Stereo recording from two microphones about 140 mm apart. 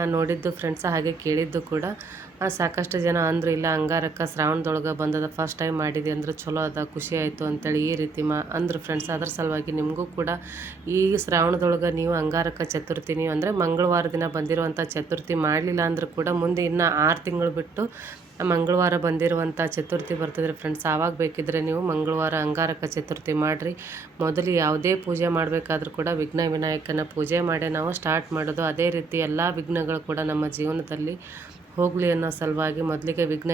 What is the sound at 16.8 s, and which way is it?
Speech, 20° right (ahead or behind).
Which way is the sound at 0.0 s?
20° right (ahead or behind).